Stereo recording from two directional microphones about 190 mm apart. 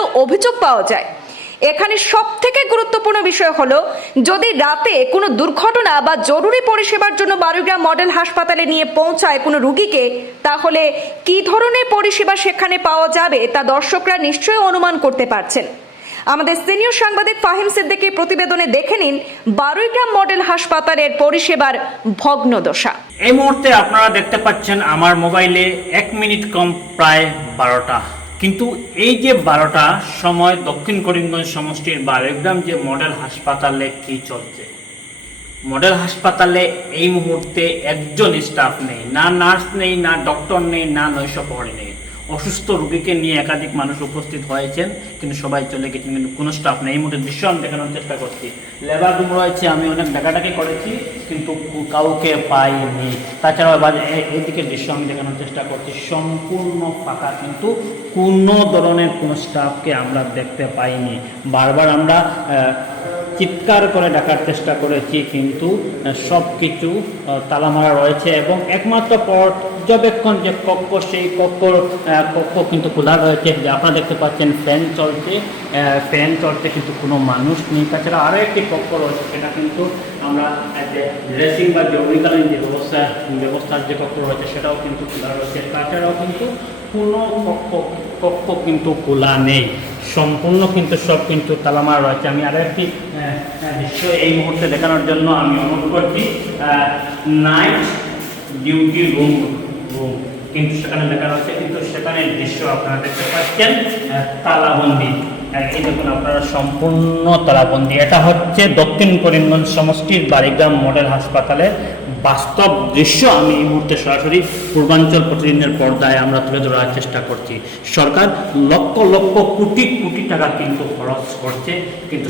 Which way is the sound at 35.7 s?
10° left (ahead or behind).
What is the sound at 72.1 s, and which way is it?
A man's voice, 40° left (ahead or behind).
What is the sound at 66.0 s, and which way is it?
A man's voice, 30° left (ahead or behind).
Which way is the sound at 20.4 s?
5° right (ahead or behind).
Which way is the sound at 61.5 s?
40° left (ahead or behind).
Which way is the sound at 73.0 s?
30° left (ahead or behind).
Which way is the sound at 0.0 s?
5° right (ahead or behind).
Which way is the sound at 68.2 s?
35° left (ahead or behind).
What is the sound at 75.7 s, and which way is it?
Speech, 15° left (ahead or behind).